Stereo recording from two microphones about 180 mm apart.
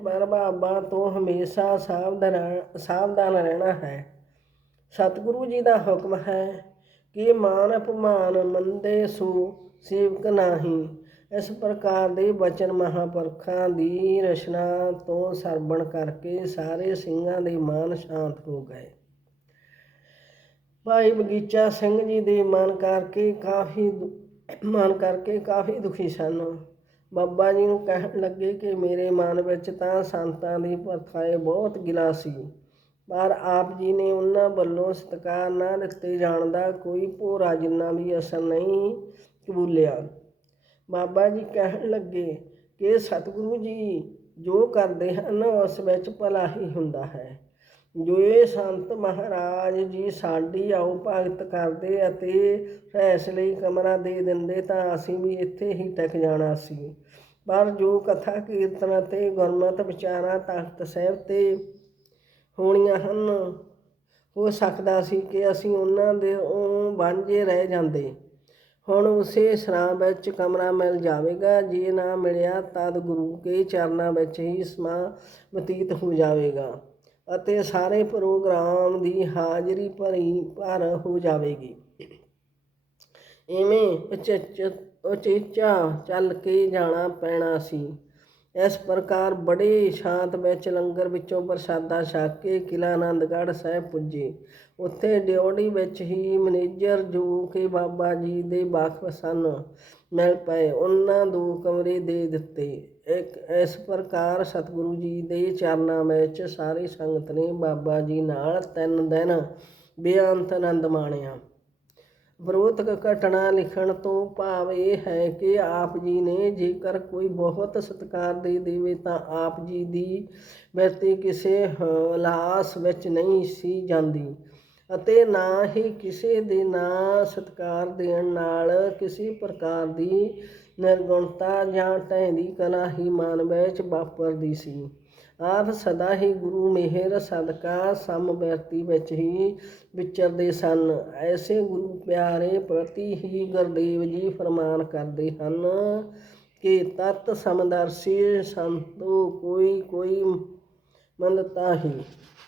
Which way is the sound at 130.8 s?
20° left (ahead or behind).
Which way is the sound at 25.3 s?
15° left (ahead or behind).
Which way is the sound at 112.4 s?
20° left (ahead or behind).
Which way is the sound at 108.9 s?
20° left (ahead or behind).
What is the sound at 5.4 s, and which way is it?
Speech, 20° left (ahead or behind).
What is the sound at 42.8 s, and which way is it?
Mantra, 40° right (ahead or behind).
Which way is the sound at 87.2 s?
20° left (ahead or behind).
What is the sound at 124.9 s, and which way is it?
Speech, 20° left (ahead or behind).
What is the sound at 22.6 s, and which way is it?
Mantra, 40° right (ahead or behind).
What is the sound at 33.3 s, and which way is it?
Speech, 15° left (ahead or behind).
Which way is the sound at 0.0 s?
10° left (ahead or behind).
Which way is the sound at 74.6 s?
20° left (ahead or behind).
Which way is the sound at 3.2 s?
15° left (ahead or behind).